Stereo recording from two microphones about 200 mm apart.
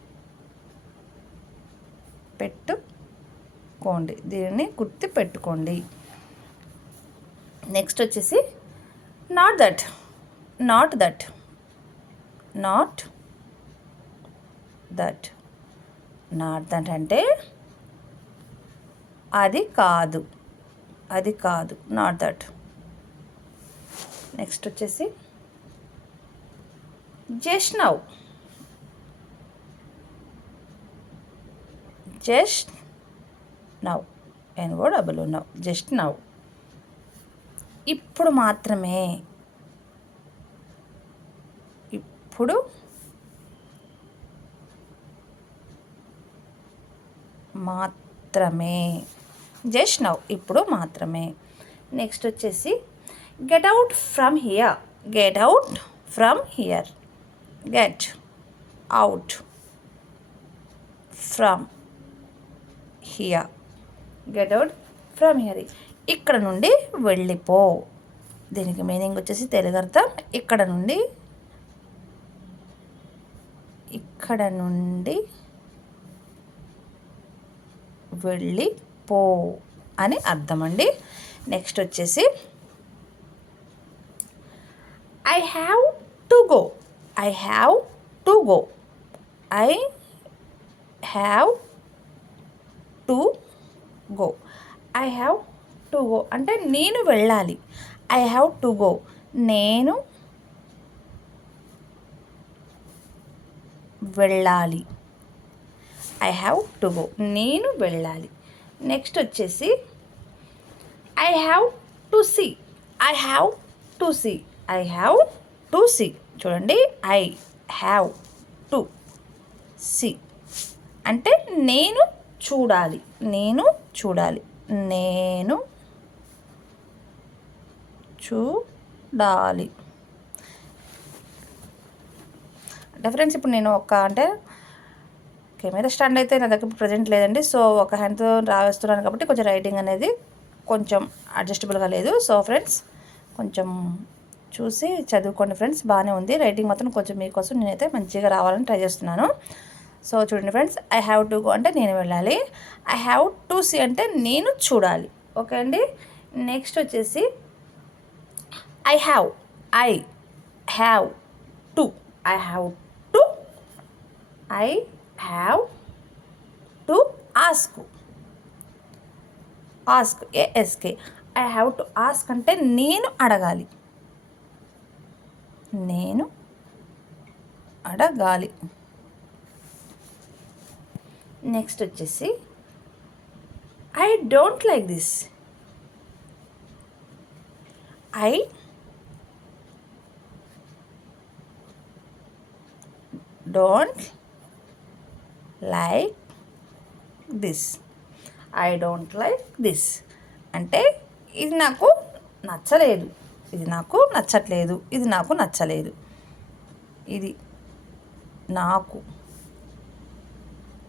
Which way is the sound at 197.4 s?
5° left (ahead or behind).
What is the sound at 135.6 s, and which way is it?
A woman's voice, 5° left (ahead or behind).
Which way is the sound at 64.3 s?
5° left (ahead or behind).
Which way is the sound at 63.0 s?
5° left (ahead or behind).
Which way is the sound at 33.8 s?
Centre (ahead or behind).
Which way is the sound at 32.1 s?
5° left (ahead or behind).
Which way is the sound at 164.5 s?
5° left (ahead or behind).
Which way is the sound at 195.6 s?
5° left (ahead or behind).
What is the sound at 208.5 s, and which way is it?
A woman's voice, centre (ahead or behind).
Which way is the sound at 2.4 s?
5° left (ahead or behind).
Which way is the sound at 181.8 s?
5° left (ahead or behind).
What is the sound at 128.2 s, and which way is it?
A woman's voice, centre (ahead or behind).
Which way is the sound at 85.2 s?
10° left (ahead or behind).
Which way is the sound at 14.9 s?
5° left (ahead or behind).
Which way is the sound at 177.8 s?
Centre (ahead or behind).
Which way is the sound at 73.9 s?
5° left (ahead or behind).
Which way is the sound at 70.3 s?
Centre (ahead or behind).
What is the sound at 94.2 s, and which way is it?
A woman's voice, 5° left (ahead or behind).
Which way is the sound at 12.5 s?
Centre (ahead or behind).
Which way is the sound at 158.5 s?
5° left (ahead or behind).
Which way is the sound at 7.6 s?
5° left (ahead or behind).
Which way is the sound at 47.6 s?
5° left (ahead or behind).